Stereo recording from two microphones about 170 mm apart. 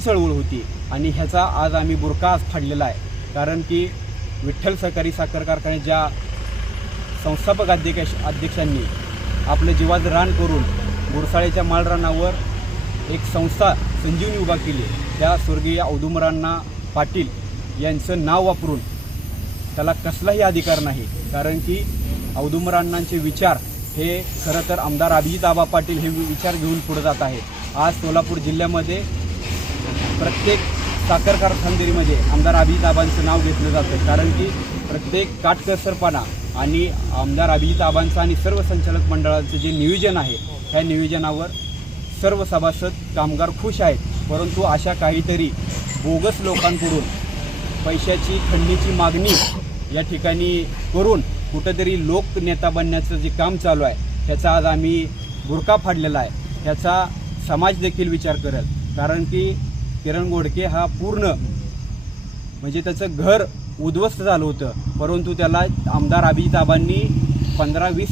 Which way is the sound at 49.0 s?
30° right (ahead or behind).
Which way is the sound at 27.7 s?
30° right (ahead or behind).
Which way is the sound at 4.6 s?
35° right (ahead or behind).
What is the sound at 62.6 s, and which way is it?
Speech, 35° right (ahead or behind).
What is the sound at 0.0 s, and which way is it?
Speech, 40° right (ahead or behind).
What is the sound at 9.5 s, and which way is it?
Speech, 30° right (ahead or behind).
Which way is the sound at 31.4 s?
35° right (ahead or behind).